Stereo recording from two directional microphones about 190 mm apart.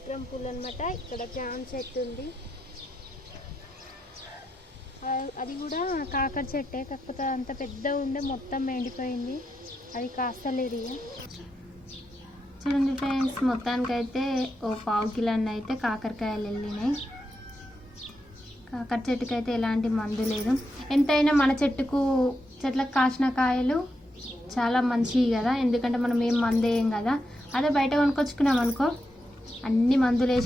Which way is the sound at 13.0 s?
Centre (ahead or behind).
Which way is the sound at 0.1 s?
35° left (ahead or behind).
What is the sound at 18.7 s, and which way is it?
A woman's voice, centre (ahead or behind).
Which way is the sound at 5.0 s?
45° left (ahead or behind).